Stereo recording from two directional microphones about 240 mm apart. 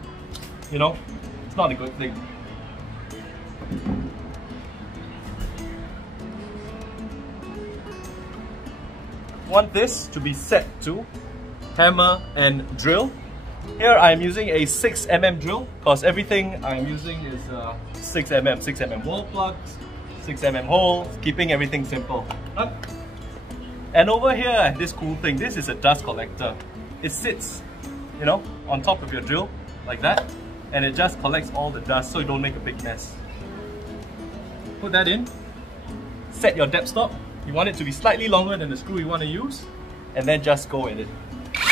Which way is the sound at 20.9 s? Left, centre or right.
Centre.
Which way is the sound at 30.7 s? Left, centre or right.
Centre.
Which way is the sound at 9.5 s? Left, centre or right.
Centre.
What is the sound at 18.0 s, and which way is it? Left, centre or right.
Speech, centre.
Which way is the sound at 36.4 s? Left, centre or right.
Centre.